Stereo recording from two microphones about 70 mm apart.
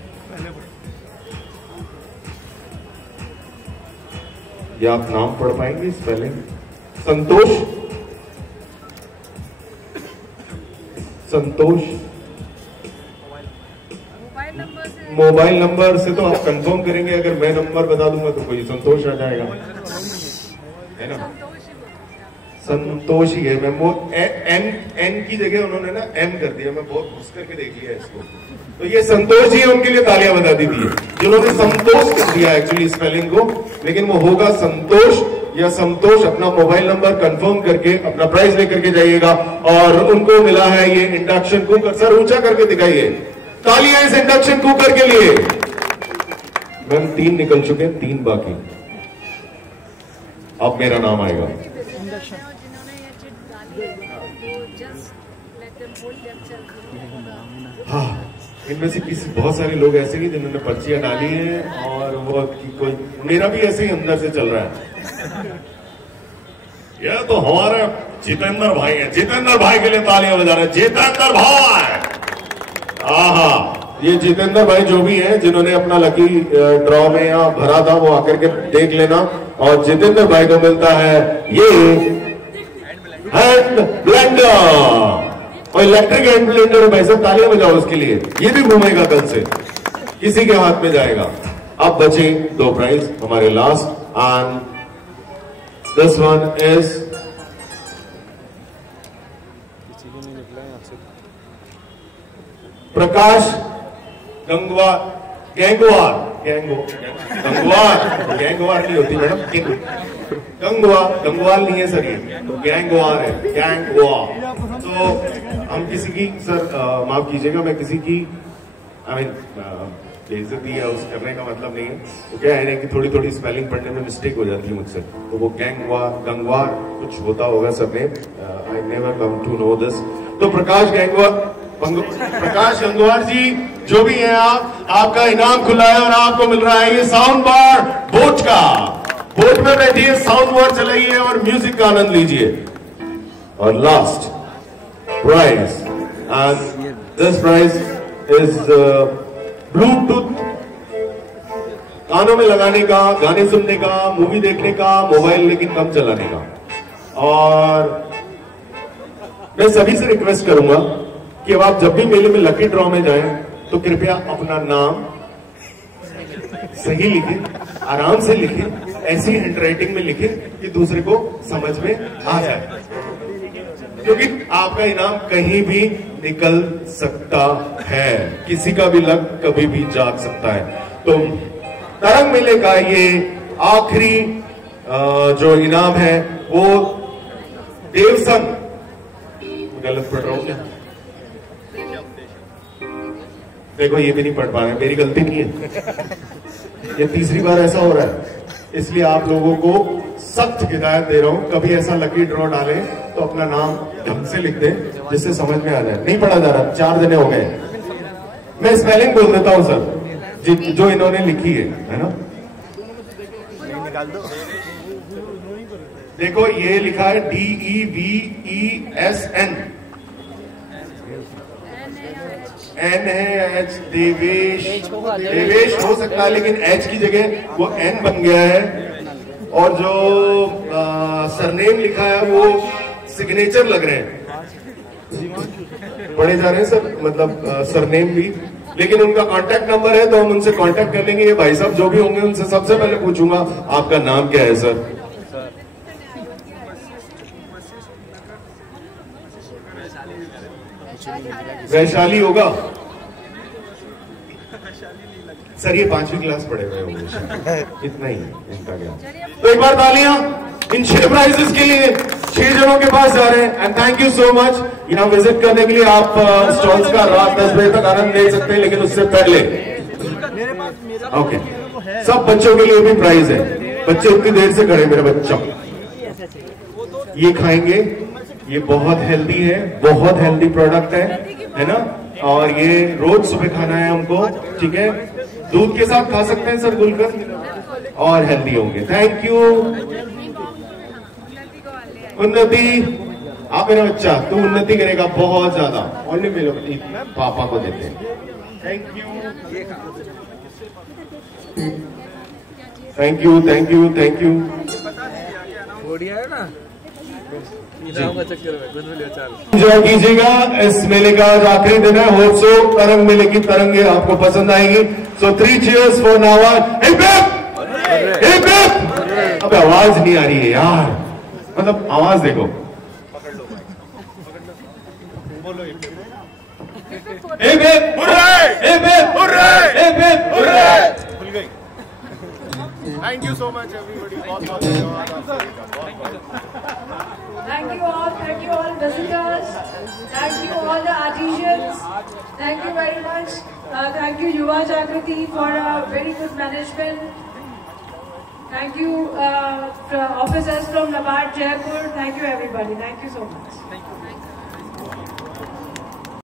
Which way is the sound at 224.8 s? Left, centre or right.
Right.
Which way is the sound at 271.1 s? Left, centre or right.
Right.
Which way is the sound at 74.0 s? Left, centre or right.
Right.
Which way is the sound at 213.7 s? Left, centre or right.
Right.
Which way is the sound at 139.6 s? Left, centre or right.
Centre.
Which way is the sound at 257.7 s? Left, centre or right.
Right.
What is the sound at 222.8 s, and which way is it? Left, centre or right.
Mantra, right.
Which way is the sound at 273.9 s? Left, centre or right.
Right.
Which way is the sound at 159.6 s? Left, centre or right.
Right.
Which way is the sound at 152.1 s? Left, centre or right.
Right.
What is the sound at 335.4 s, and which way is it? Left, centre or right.
A woman's voice, right.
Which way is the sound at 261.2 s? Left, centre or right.
Right.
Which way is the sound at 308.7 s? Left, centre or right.
Left.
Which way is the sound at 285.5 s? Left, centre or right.
Right.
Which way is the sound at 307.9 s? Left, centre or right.
Left.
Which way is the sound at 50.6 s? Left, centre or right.
Right.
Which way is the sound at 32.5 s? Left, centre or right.
Right.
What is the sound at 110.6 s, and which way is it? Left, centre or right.
A man's voice, right.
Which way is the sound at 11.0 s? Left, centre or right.
Right.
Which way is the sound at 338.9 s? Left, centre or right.
Right.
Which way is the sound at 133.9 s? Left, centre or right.
Centre.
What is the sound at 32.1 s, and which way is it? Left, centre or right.
Speech, right.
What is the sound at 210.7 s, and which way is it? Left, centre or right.
A man's voice, right.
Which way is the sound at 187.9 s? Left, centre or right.
Right.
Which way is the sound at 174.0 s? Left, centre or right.
Right.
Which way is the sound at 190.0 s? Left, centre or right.
Right.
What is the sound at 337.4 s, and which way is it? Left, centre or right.
Speech, right.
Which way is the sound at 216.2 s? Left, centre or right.
Right.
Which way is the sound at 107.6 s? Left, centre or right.
Right.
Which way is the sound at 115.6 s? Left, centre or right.
Right.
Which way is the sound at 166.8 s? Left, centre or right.
Right.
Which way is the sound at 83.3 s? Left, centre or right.
Right.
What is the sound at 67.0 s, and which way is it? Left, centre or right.
A man's voice, right.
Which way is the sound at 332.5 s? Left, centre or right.
Right.